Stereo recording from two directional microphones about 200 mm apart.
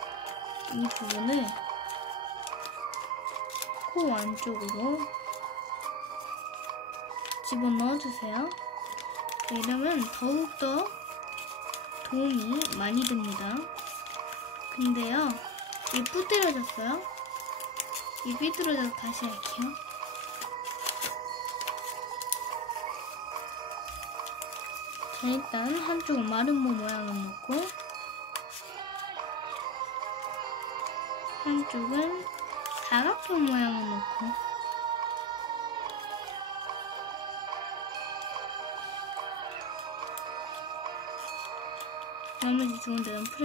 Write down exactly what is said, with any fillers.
이 부분을 코 안쪽으로 집어넣어주세요. 네, 이러면 더욱더 도움이 많이 됩니다. 근데요, 이 삐뚤어졌어요? 이 삐뚤어져서 다시 할게요. 자, 일단 한쪽은 마름모 모양을 넣고 한쪽은 사각형 모양을 넣고 나머지 두 군데는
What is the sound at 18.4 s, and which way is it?
Speech, 35° left (ahead or behind).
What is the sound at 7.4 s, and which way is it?
Speech, 30° left (ahead or behind).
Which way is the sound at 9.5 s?
30° left (ahead or behind).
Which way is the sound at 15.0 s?
30° left (ahead or behind).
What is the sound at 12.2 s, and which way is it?
Speech, 30° left (ahead or behind).